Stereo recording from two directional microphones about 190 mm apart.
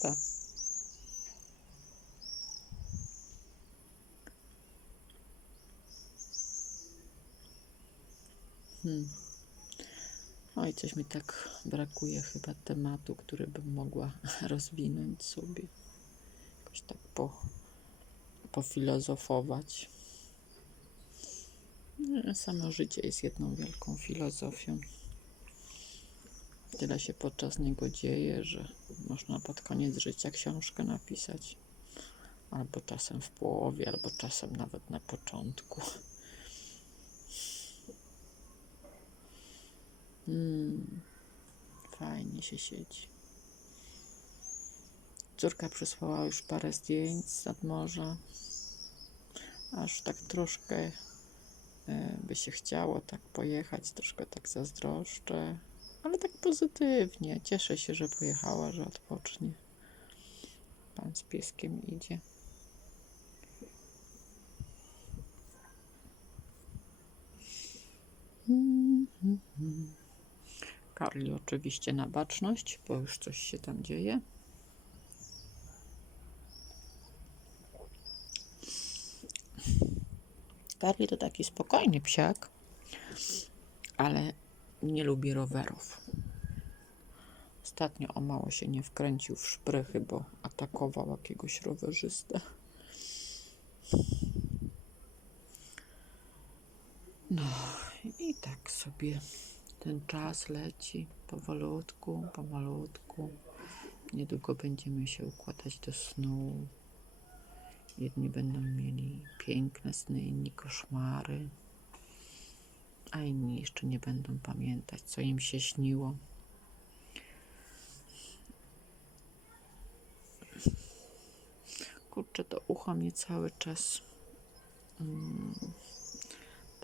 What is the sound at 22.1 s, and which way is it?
Speech, 40° left (ahead or behind).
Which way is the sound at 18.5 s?
25° left (ahead or behind).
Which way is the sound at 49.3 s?
20° left (ahead or behind).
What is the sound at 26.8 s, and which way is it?
Speech, 25° left (ahead or behind).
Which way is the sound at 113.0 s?
5° right (ahead or behind).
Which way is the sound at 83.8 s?
30° left (ahead or behind).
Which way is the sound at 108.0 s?
5° right (ahead or behind).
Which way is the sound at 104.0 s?
10° right (ahead or behind).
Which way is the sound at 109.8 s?
5° right (ahead or behind).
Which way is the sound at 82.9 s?
40° left (ahead or behind).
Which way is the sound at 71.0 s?
Centre (ahead or behind).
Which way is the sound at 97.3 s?
5° right (ahead or behind).